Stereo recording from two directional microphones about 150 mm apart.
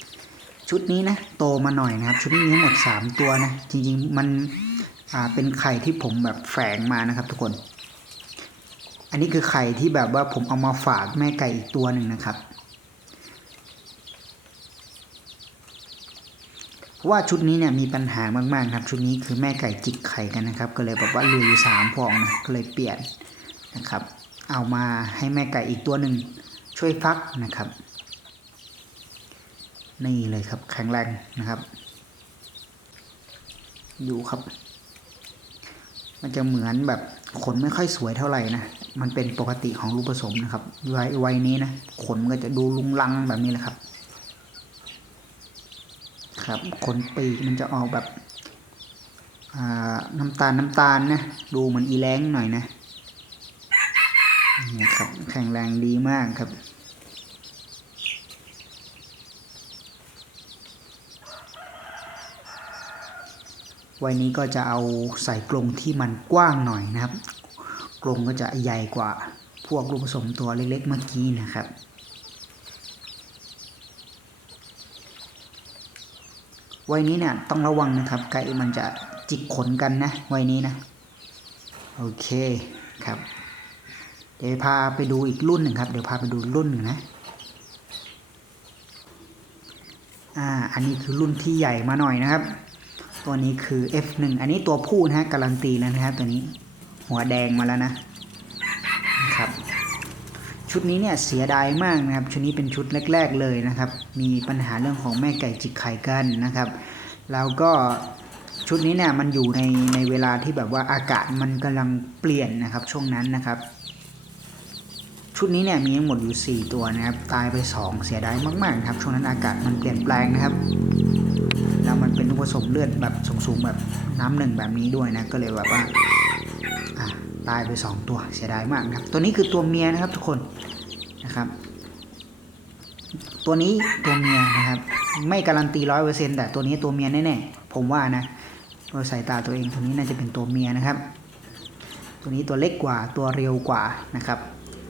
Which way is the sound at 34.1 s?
20° right (ahead or behind).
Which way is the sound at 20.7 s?
20° right (ahead or behind).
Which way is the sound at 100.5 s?
15° right (ahead or behind).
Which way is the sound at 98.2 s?
5° right (ahead or behind).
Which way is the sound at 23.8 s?
20° right (ahead or behind).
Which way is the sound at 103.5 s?
15° right (ahead or behind).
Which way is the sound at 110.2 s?
15° right (ahead or behind).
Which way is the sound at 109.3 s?
5° right (ahead or behind).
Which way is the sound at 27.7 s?
10° right (ahead or behind).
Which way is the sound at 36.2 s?
20° right (ahead or behind).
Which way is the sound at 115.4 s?
15° right (ahead or behind).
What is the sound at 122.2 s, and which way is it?
Music, 20° right (ahead or behind).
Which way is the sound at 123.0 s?
15° right (ahead or behind).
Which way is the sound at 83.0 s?
20° right (ahead or behind).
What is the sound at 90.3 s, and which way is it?
Speech, 20° right (ahead or behind).